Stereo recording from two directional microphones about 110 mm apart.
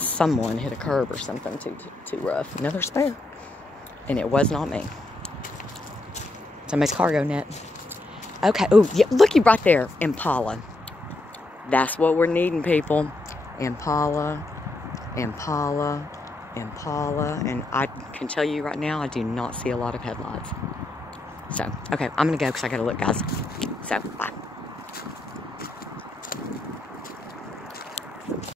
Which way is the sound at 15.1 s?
30° left (ahead or behind).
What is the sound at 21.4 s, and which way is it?
Speech, 10° left (ahead or behind).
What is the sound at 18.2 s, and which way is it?
Speech, 5° left (ahead or behind).